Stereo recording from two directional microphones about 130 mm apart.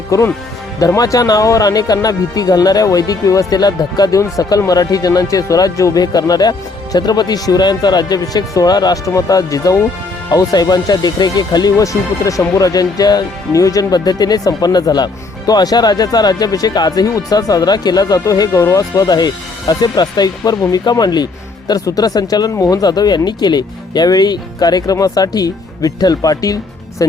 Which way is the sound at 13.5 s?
25° left (ahead or behind).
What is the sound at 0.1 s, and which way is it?
Speech, 25° left (ahead or behind).